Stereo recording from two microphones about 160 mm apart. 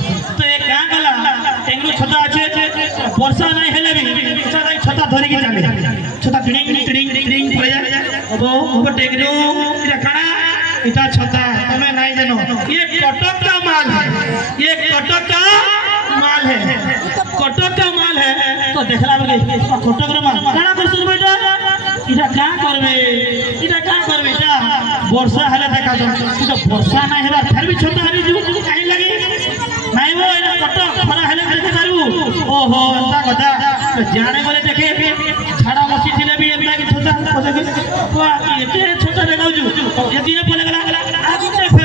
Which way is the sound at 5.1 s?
40° left (ahead or behind).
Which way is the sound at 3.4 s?
45° left (ahead or behind).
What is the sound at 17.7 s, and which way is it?
Speech, 65° left (ahead or behind).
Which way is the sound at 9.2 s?
70° left (ahead or behind).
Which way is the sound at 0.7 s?
45° left (ahead or behind).